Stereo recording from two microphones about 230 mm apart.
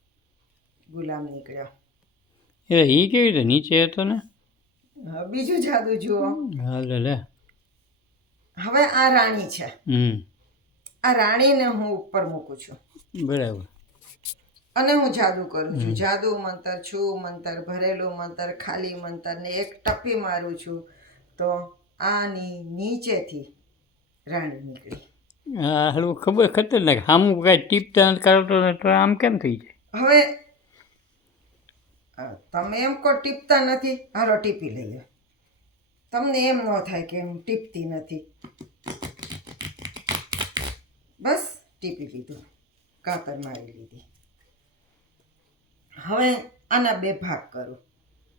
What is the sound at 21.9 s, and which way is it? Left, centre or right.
Speech, right.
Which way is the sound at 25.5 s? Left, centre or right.
Centre.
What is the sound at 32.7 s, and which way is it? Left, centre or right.
A woman's voice, right.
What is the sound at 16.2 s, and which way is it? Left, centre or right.
Speech, right.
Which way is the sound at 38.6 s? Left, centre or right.
Centre.